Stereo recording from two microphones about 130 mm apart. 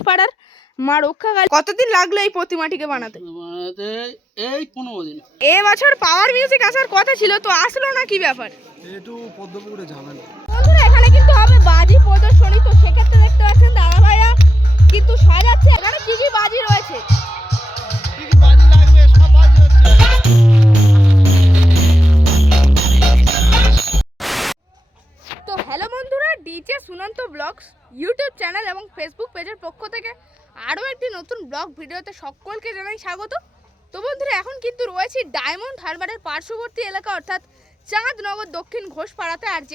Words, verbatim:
পাড়ার মা রক্ষাকালী। কতদিন লাগলো এই প্রতিমাটিকে বানাতে? এই পনেরো দিন। এবছর পাওয়ার মিউজিক আসার কথা ছিল, তো আসলো না, কি ব্যাপার? একটু পদ্মপুকুরে ঝামেলা। বন্ধুরা এখানে কিন্তু হবে বাজি প্রদর্শনী, তো সেক্ষেত্রে দেখতে পাচ্ছেন দাদা ভাইরা কিন্তু সাজাচ্ছে। এখানে কি কি বাজি রয়েছে? কি কি বাজি লাগবে? সব বাজি হচ্ছে। তো হ্যালো বন্ধুরা, DJ Sunanta blogs YouTube channel এবং ফেসবুক পেজের পক্ষ থেকে আরও একটি নতুন ব্লগ ভিডিওতে সকলকে জানাই স্বাগত। তো বন্ধুরা এখন কিন্তু রয়েছি ডায়মন্ড হারবারের পার্শ্ববর্তী এলাকা অর্থাৎ চাঁদনগর দক্ষিণ ঘোষপাড়াতে। আর যে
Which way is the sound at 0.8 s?
20° left (ahead or behind).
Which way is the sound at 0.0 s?
40° left (ahead or behind).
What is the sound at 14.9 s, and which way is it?
Speech, 45° left (ahead or behind).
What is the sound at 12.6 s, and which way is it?
Music, 35° left (ahead or behind).